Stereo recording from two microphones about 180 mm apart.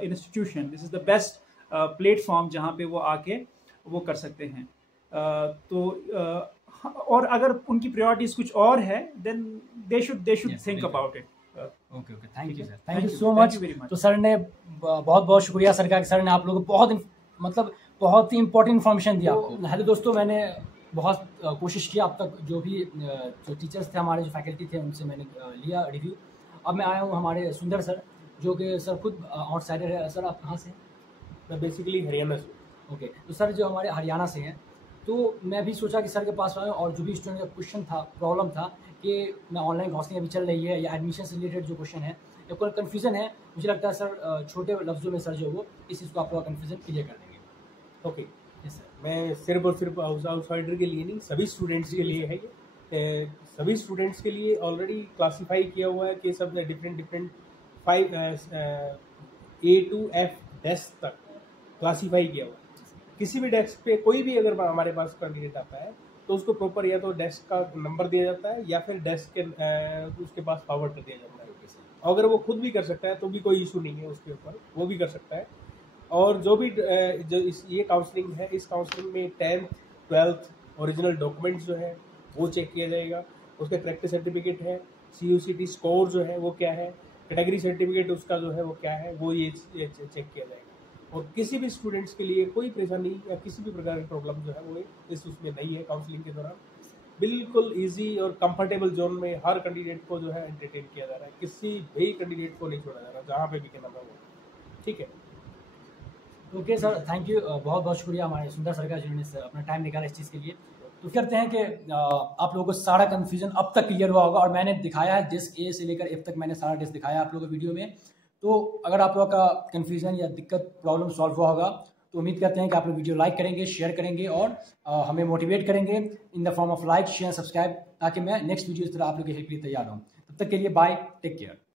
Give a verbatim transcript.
Institution, this is the best platform जहाँ पे वो आके वो कर सकते हैं। uh, तो uh, और अगर उनकी प्रायोरिटीज कुछ और है then they should they should think about it. Okay okay, thank you sir, thank you so much. तो सर ने बहुत बहुत शुक्रिया सर का, सर ने आप लोगों को बहुत मतलब बहुत ही इंपॉर्टेंट इन्फॉर्मेशन दिया आपको। हेलो दोस्तों, मैंने बहुत कोशिश की अब तक, जो भी जो टीचर्स थे हमारे, जो फैकल्टी थे, उनसे मैंने लिया रिव्यू। अब मैं आया हूँ हमारे सुंदर सर, जो कि सर खुद आउटसाइडर है। सर आप कहाँ से हैं? मैं बेसिकली हरियाणा से। ओके, तो सर जो हमारे हरियाणा से हैं, तो मैं भी सोचा कि सर के पास आया, और जो भी स्टूडेंट का क्वेश्चन था, प्रॉब्लम था कि मैं ऑनलाइन काउंसलिंग अभी चल रही है या एडमिशन से रिलेटेड जो क्वेश्चन है या कोई कन्फ्यूज़न है, मुझे लगता है सर छोटे लफ्ज़ों में सर जो वो इस चीज़ को आप लोग कन्फ्यूज़न क्लियर कर देंगे। Okay yes sir. मैं सिर्फ और सिर्फ आउटसाइडर के लिए नहीं, सभी स्टूडेंट्स के लिए है ये। सभी स्टूडेंट्स के लिए ऑलरेडी क्लासीफाई किया हुआ है कि सब different different five A to F desk तक क्लासीफाई किया हुआ है। किसी भी डेस्क पे कोई भी अगर हमारे पास कैंडिडेट आता है तो उसको प्रॉपर या तो डेस्क का नंबर दिया जाता है या फिर डेस्क के उसके पास फॉरवर्ड कर दिया जाता है। अगर वो खुद भी कर सकता है तो भी कोई इशू नहीं है उसके ऊपर, वो भी कर सकता है। और जो भी जो इस ये काउंसलिंग है, इस काउंसलिंग में टेंथ ट्वेल्थ ओरिजिनल डॉक्यूमेंट्स जो है वो चेक किया जाएगा, उसका करेक्ट सर्टिफिकेट है, सी यू सी टी स्कोर जो है वो क्या है, कैटेगरी सर्टिफिकेट उसका जो है वो क्या है, वो ये, ये चेक किया जाएगा। और किसी भी स्टूडेंट्स के लिए कोई परेशानी या किसी भी प्रकार की प्रॉब्लम जो है वो इस उसमें नहीं है। काउंसलिंग के दौरान बिल्कुल इजी और कंफर्टेबल जोन में हर कैंडिडेट को जो है एंटरटेन किया जा रहा है, किसी भी कैंडिडेट को नहीं छोड़ा जा रहा जहाँ पे भी कहना है वो। ठीक है, ओके सर, थैंक यू, बहुत बहुत शुक्रिया हमारे सुंदर सर का, जिन्होंने अपना टाइम निकाला इस चीज़ के लिए। तो करते हैं कि आप लोगों को सारा कन्फ्यूजन अब तक क्लियर हुआ होगा, और मैंने दिखाया है डिस्क ए से लेकर एफ तक मैंने सारा डिस्क दिखाया आप लोगों को वीडियो में। तो अगर आप लोगों का कन्फ्यूजन या दिक्कत प्रॉब्लम सॉल्व हुआ होगा तो उम्मीद करते हैं कि आप लोग वीडियो लाइक करेंगे, शेयर करेंगे और आ, हमें मोटिवेट करेंगे in the form of like, share, subscribe, ताकि मैं नेक्स्ट वीडियो इस तरह आप लोगों की हेल्प के लिए तैयार हूँ। तब तक के लिए बाय, टेक केयर।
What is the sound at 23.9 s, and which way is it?
Speech, 10° right (ahead or behind).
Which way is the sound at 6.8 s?
10° left (ahead or behind).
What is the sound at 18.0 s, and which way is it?
A man's voice, 20° right (ahead or behind).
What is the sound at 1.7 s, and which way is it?
Speech, 10° left (ahead or behind).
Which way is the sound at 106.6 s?
10° right (ahead or behind).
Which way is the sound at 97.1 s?
20° left (ahead or behind).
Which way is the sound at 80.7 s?
25° left (ahead or behind).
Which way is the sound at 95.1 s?
20° left (ahead or behind).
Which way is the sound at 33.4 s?
10° right (ahead or behind).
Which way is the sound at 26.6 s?
10° right (ahead or behind).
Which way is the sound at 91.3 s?
25° left (ahead or behind).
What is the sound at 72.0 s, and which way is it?
Speech, 20° left (ahead or behind).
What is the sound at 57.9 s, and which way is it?
Speech, 20° left (ahead or behind).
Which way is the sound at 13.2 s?
15° right (ahead or behind).